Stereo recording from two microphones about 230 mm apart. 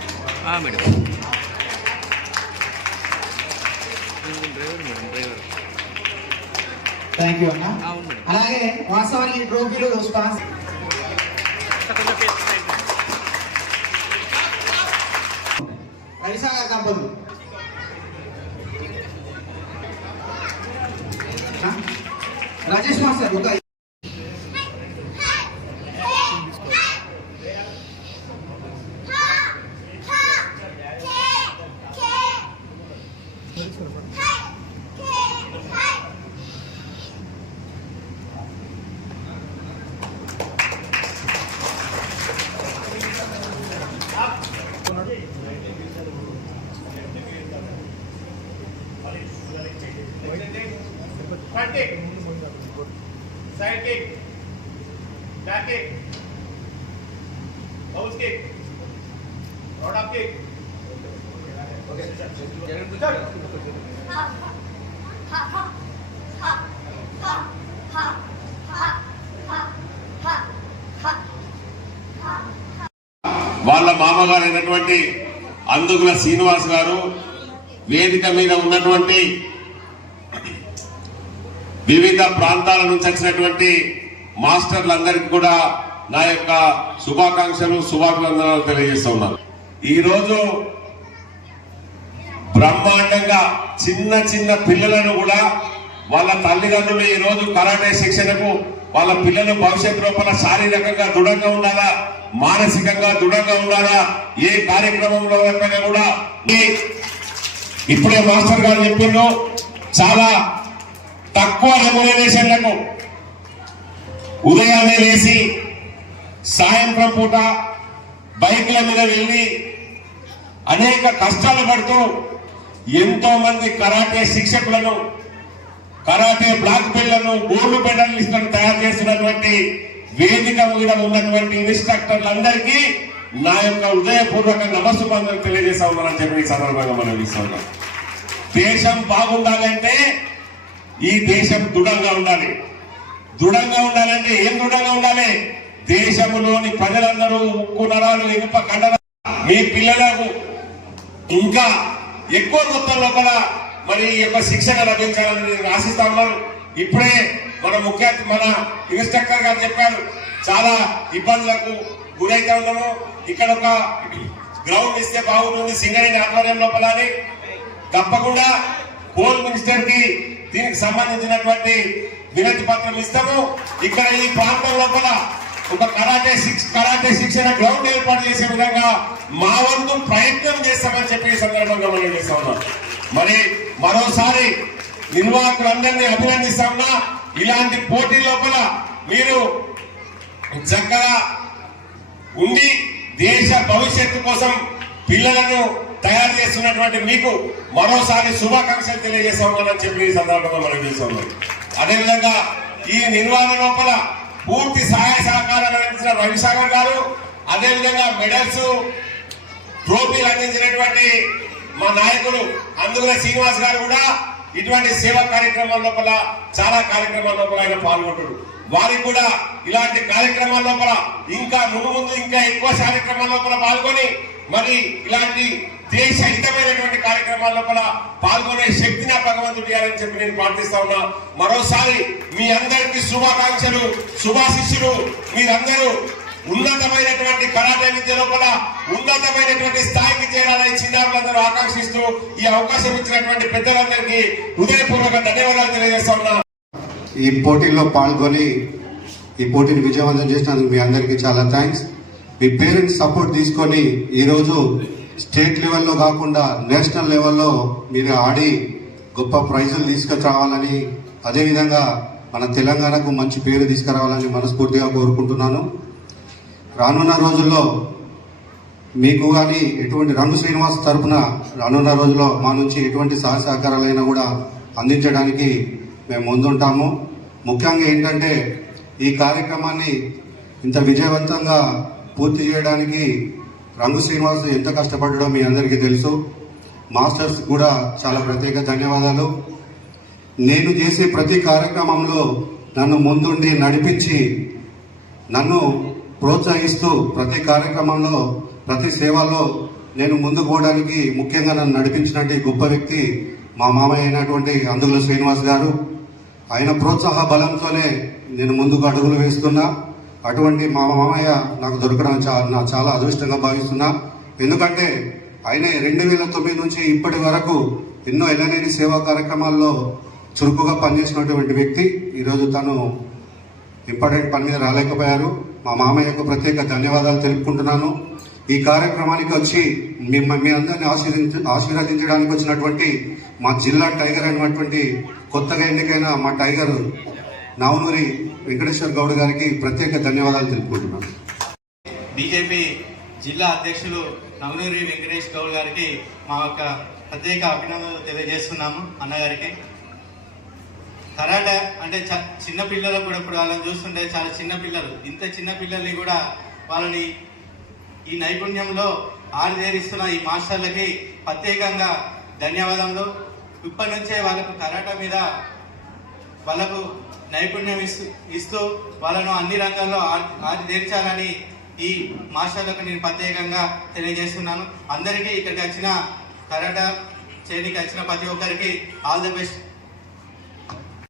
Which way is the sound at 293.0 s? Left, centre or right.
Centre.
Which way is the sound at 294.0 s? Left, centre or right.
Centre.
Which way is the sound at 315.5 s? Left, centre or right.
Centre.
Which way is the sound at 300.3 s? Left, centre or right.
Centre.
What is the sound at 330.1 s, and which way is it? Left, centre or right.
A man's voice, centre.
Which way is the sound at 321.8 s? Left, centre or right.
Centre.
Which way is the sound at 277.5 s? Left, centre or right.
Centre.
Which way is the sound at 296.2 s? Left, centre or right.
Centre.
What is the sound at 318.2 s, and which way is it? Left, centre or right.
A man's voice, centre.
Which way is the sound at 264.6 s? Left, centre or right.
Centre.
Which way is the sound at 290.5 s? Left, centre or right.
Centre.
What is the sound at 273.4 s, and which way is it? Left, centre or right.
A man's voice, centre.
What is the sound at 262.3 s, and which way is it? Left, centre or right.
A man's voice, centre.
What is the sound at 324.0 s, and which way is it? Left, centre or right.
A man's voice, centre.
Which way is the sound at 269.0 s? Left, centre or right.
Centre.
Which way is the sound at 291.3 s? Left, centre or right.
Centre.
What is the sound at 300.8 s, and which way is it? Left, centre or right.
A man's voice, centre.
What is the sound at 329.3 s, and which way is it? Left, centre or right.
A man's voice, centre.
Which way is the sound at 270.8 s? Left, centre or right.
Centre.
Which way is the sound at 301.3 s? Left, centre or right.
Centre.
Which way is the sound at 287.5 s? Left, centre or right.
Centre.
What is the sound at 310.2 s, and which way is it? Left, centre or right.
A man's voice, centre.